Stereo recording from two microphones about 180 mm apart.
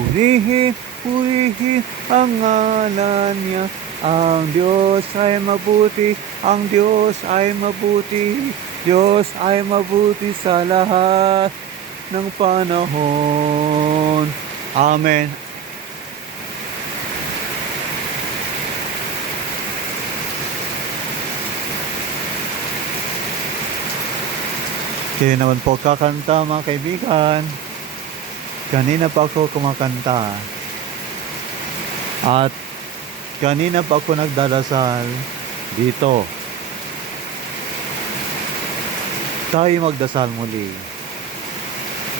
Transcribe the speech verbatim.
Purihin, purihin ang ngalan niya. Ang Diyos ay mabuti, ang Diyos ay mabuti, Diyos ay mabuti sa lahat ng panahon. Amen. Kaya naman po kakanta mga kaibigan. Kanina pa ako kumakanta. At kanina pa ako nagdadasal dito. Tayo magdasal muli.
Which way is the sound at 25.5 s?
40° right (ahead or behind).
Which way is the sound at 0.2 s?
35° right (ahead or behind).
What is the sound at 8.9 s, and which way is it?
Speech, 35° right (ahead or behind).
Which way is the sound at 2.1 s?
45° right (ahead or behind).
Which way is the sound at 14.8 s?
50° right (ahead or behind).